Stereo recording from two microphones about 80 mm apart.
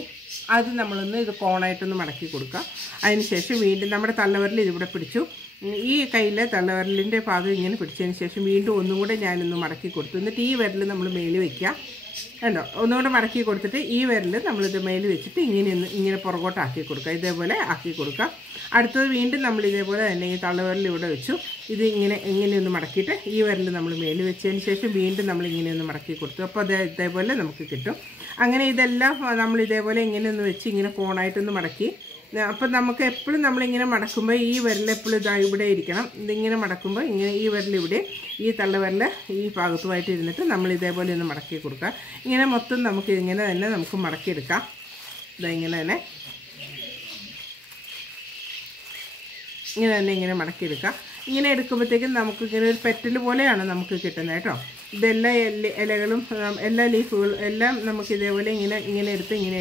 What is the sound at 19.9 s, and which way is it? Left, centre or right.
Speech, centre.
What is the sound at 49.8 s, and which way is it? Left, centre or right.
Speech, centre.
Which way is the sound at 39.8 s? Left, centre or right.
Right.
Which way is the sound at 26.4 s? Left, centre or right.
Centre.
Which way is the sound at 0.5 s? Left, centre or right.
Right.